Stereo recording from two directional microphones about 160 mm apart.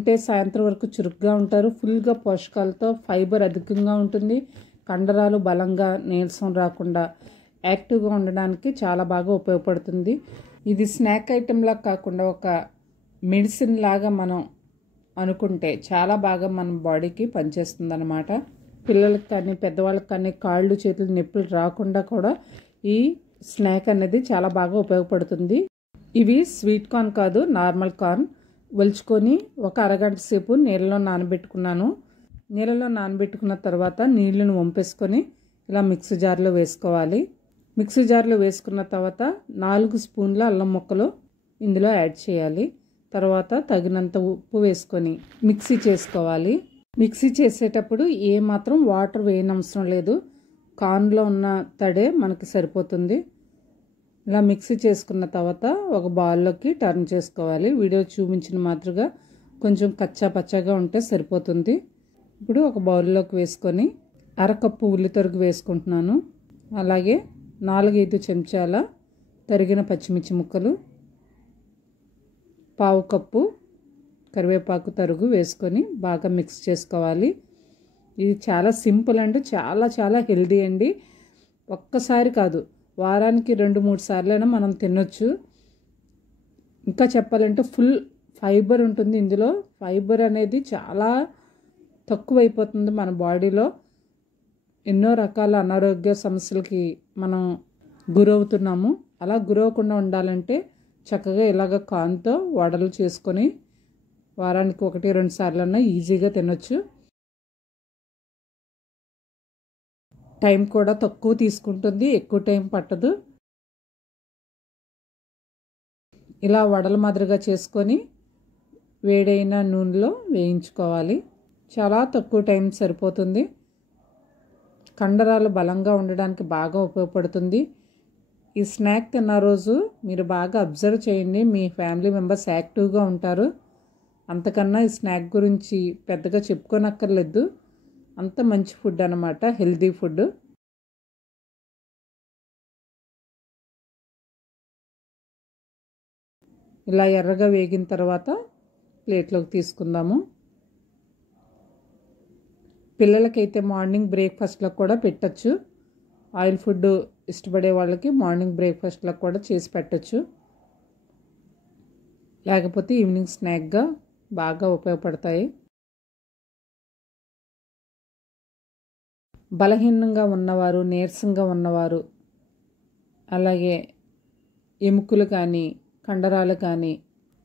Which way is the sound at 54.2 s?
35° left (ahead or behind).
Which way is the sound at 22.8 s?
40° left (ahead or behind).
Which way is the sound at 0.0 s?
35° left (ahead or behind).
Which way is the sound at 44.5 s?
40° left (ahead or behind).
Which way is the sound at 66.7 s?
40° left (ahead or behind).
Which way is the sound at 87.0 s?
35° left (ahead or behind).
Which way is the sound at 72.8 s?
40° left (ahead or behind).